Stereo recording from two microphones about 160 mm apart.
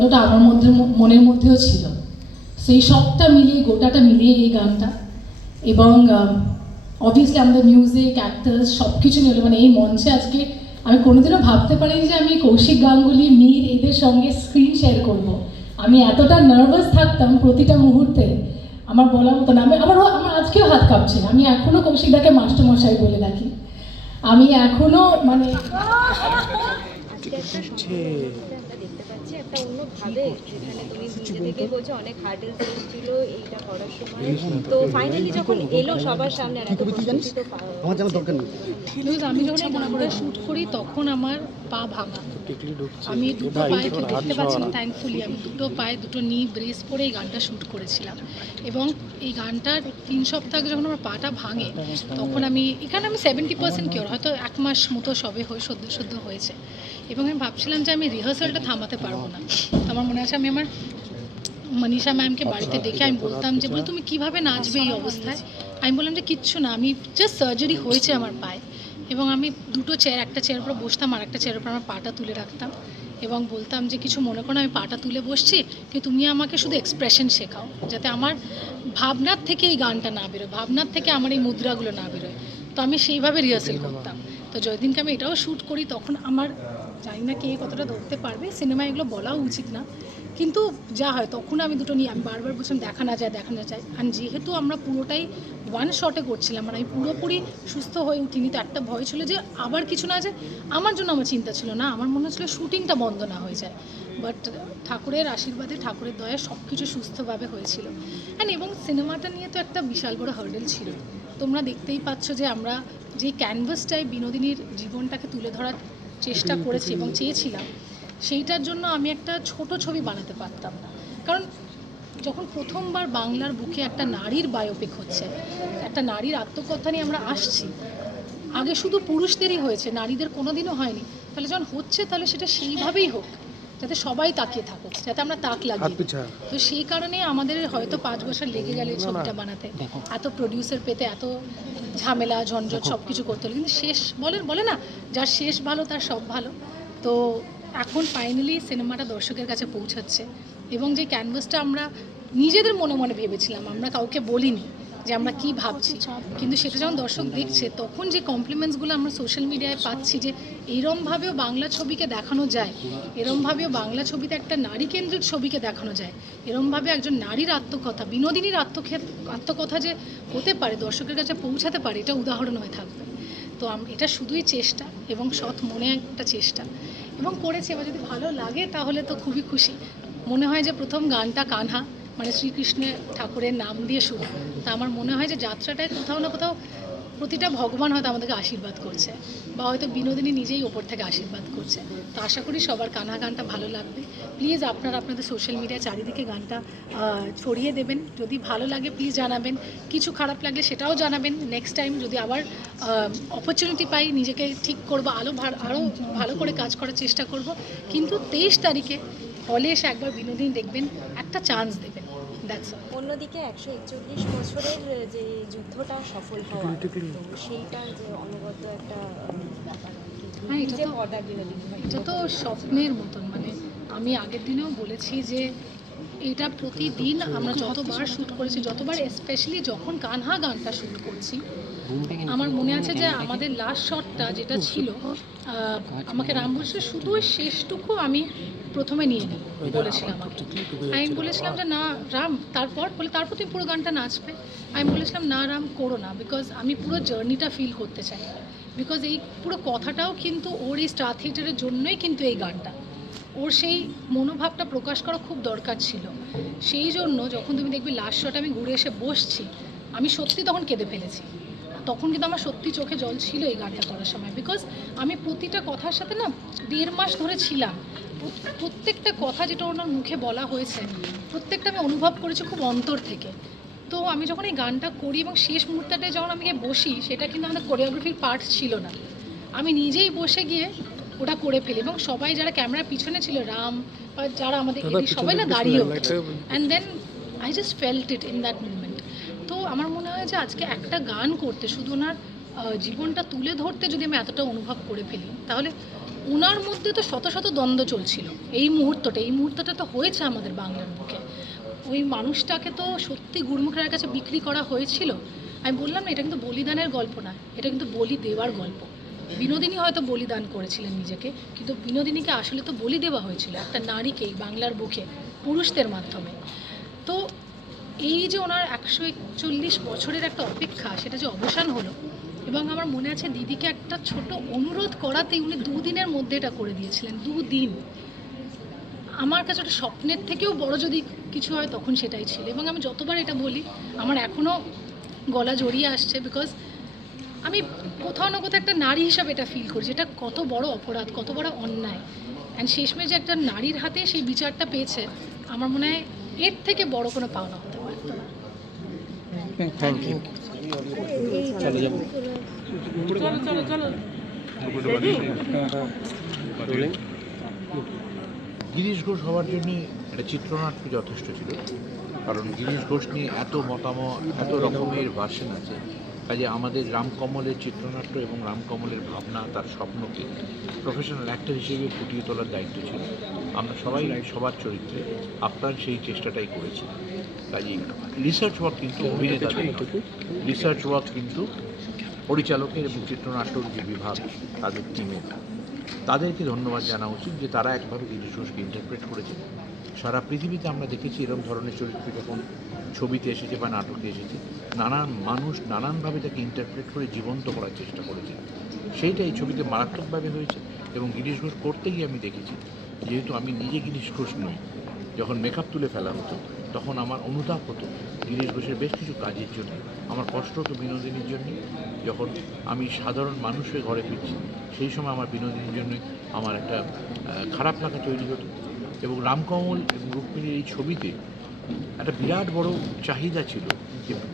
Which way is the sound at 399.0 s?
35° right (ahead or behind).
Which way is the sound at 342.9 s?
20° right (ahead or behind).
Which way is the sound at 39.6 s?
20° right (ahead or behind).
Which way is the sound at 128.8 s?
15° right (ahead or behind).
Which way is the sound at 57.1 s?
15° right (ahead or behind).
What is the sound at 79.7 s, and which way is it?
A woman's voice, 15° right (ahead or behind).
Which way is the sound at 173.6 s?
15° right (ahead or behind).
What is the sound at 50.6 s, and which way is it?
A woman's voice, 15° right (ahead or behind).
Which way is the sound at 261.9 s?
20° right (ahead or behind).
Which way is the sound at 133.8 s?
20° right (ahead or behind).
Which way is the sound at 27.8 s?
25° right (ahead or behind).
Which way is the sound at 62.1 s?
15° right (ahead or behind).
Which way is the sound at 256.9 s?
20° right (ahead or behind).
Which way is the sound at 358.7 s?
30° right (ahead or behind).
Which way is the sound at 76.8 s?
20° right (ahead or behind).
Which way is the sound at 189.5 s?
20° right (ahead or behind).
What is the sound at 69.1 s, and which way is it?
A woman's voice, 10° right (ahead or behind).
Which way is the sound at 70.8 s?
10° right (ahead or behind).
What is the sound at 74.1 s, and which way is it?
A woman's voice, 10° right (ahead or behind).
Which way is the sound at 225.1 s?
50° right (ahead or behind).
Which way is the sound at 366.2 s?
30° right (ahead or behind).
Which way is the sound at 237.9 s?
20° right (ahead or behind).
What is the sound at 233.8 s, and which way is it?
A woman's voice, 25° right (ahead or behind).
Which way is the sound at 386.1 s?
25° right (ahead or behind).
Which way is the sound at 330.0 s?
25° right (ahead or behind).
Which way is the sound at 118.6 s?
15° right (ahead or behind).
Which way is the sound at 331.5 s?
25° right (ahead or behind).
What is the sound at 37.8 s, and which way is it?
Speech, 70° right (ahead or behind).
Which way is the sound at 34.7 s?
40° right (ahead or behind).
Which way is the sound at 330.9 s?
70° right (ahead or behind).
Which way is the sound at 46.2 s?
55° right (ahead or behind).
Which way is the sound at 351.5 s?
60° right (ahead or behind).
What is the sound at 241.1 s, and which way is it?
A woman's voice, 20° right (ahead or behind).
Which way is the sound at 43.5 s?
25° right (ahead or behind).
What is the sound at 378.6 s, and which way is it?
Speech, 40° right (ahead or behind).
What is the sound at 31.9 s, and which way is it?
Speech, 55° right (ahead or behind).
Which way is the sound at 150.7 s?
20° right (ahead or behind).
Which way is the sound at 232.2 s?
20° right (ahead or behind).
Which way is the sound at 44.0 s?
10° right (ahead or behind).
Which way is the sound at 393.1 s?
30° right (ahead or behind).